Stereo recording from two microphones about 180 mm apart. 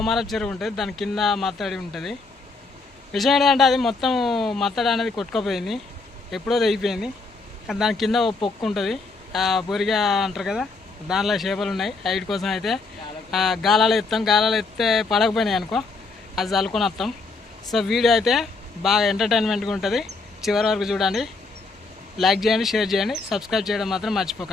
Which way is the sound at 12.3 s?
Centre (ahead or behind).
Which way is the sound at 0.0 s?
Centre (ahead or behind).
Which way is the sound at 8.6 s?
Centre (ahead or behind).